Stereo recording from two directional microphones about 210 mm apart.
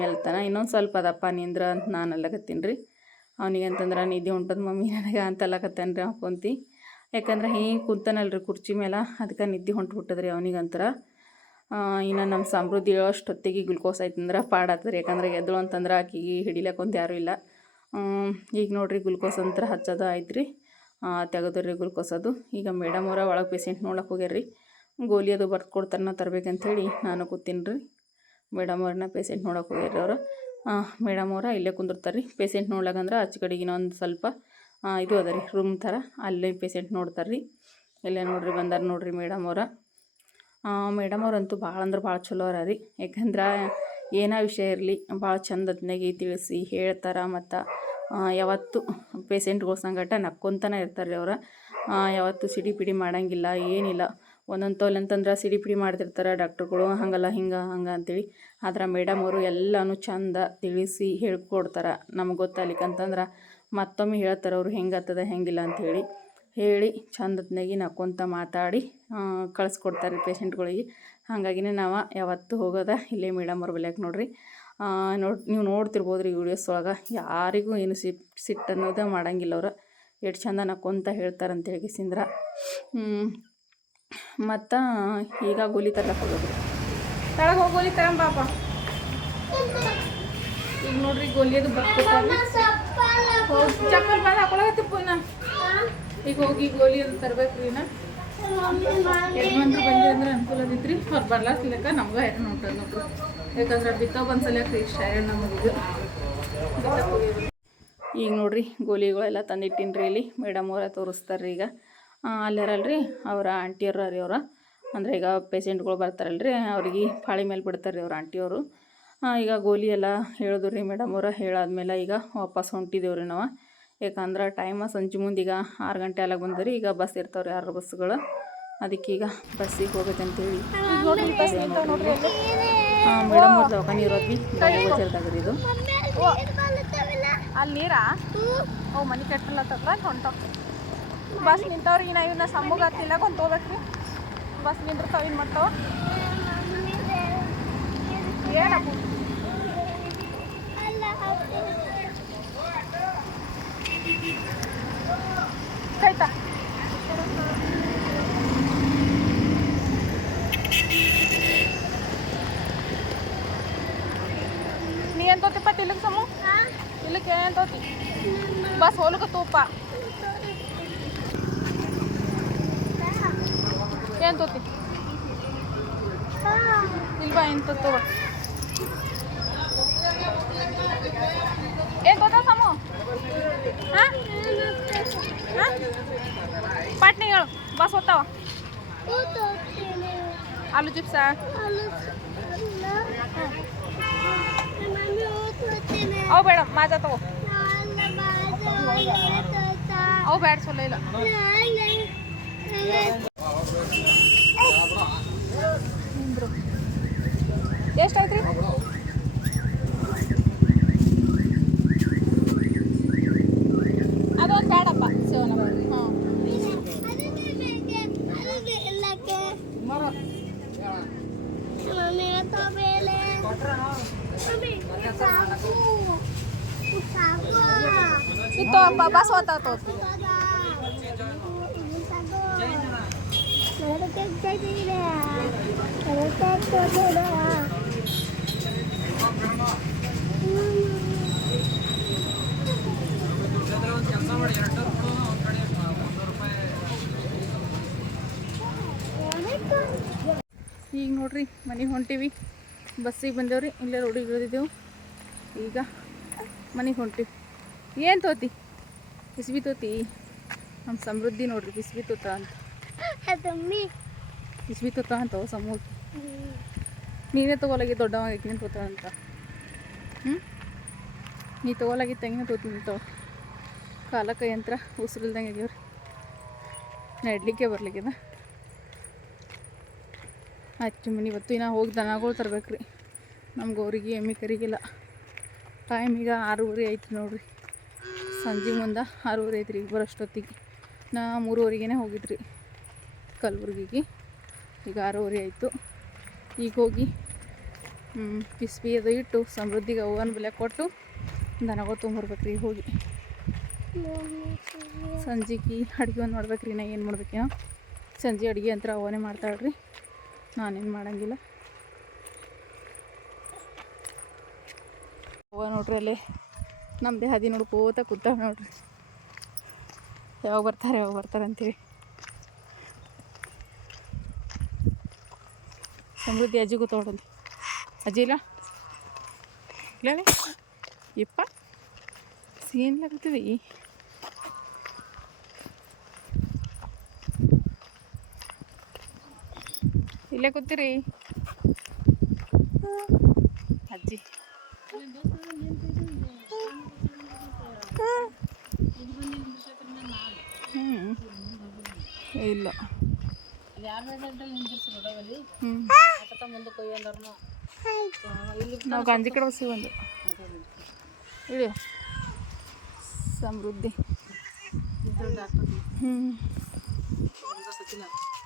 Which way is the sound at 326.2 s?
30° right (ahead or behind).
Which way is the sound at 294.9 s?
Centre (ahead or behind).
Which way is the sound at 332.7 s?
40° right (ahead or behind).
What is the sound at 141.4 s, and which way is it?
A woman's voice, 15° right (ahead or behind).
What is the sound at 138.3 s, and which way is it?
Vehicle, 40° right (ahead or behind).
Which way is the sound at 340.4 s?
40° right (ahead or behind).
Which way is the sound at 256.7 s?
5° left (ahead or behind).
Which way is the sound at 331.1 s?
40° right (ahead or behind).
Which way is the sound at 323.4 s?
Centre (ahead or behind).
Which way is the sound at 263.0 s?
Centre (ahead or behind).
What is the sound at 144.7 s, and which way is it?
Speech, 20° right (ahead or behind).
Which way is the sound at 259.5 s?
5° left (ahead or behind).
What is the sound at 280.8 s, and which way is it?
Speech, 5° left (ahead or behind).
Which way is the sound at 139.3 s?
15° right (ahead or behind).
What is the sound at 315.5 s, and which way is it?
Speech, 25° right (ahead or behind).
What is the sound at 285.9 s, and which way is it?
Speech, 5° left (ahead or behind).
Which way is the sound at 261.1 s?
10° left (ahead or behind).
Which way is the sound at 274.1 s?
5° left (ahead or behind).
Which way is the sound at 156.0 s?
10° right (ahead or behind).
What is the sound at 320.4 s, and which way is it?
Speech, 25° right (ahead or behind).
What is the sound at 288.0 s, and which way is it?
Livestock, 15° left (ahead or behind).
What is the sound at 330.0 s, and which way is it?
Speech, 35° right (ahead or behind).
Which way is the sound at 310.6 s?
5° left (ahead or behind).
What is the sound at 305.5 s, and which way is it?
Speech, 5° left (ahead or behind).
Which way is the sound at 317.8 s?
40° right (ahead or behind).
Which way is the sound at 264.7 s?
5° left (ahead or behind).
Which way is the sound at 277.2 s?
5° left (ahead or behind).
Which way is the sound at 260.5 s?
15° left (ahead or behind).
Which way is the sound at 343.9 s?
35° right (ahead or behind).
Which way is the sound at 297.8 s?
5° left (ahead or behind).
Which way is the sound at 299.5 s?
5° left (ahead or behind).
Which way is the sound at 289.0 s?
Centre (ahead or behind).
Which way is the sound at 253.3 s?
10° left (ahead or behind).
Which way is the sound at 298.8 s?
5° left (ahead or behind).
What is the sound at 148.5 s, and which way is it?
Speech, 15° right (ahead or behind).